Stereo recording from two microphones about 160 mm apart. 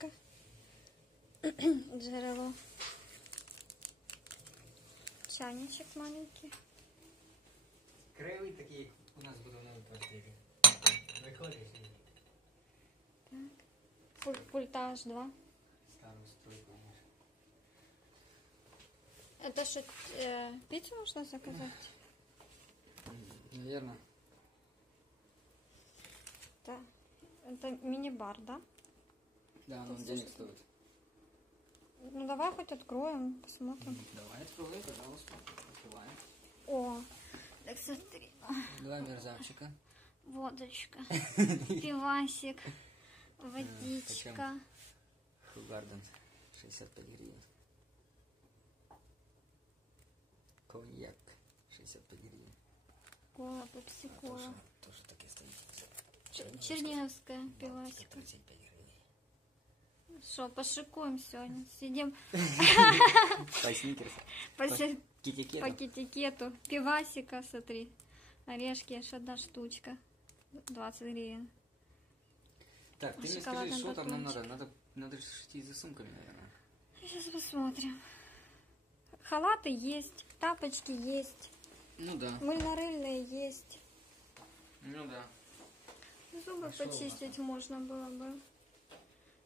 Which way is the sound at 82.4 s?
15° left (ahead or behind).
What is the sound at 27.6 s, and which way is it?
Speech, 10° left (ahead or behind).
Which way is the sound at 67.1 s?
5° left (ahead or behind).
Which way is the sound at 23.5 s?
25° right (ahead or behind).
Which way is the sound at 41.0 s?
35° right (ahead or behind).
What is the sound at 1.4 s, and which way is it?
A woman's voice, 25° left (ahead or behind).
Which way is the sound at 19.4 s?
50° left (ahead or behind).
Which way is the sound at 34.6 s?
10° right (ahead or behind).